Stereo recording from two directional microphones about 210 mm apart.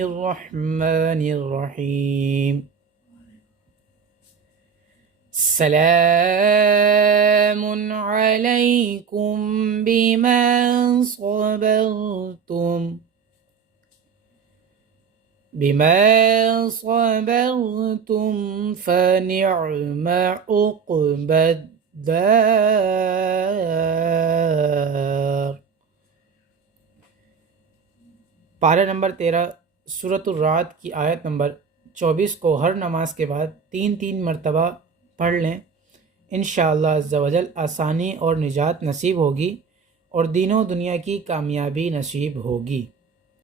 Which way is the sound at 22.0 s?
40° right (ahead or behind).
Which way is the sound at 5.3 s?
40° right (ahead or behind).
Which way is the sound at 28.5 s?
35° right (ahead or behind).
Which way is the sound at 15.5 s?
40° right (ahead or behind).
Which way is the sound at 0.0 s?
40° right (ahead or behind).